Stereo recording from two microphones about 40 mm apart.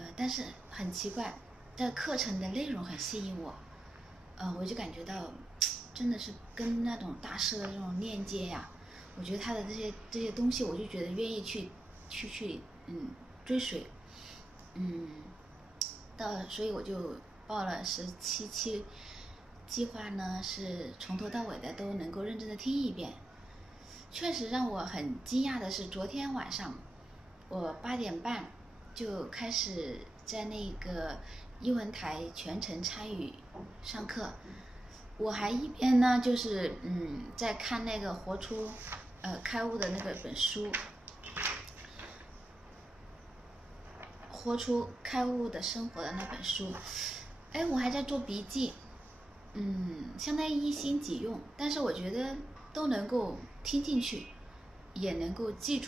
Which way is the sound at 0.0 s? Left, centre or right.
Centre.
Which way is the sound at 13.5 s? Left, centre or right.
Centre.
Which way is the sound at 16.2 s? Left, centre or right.
Centre.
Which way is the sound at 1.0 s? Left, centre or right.
Centre.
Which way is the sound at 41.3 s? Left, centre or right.
Right.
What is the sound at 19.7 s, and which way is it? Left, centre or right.
Speech, centre.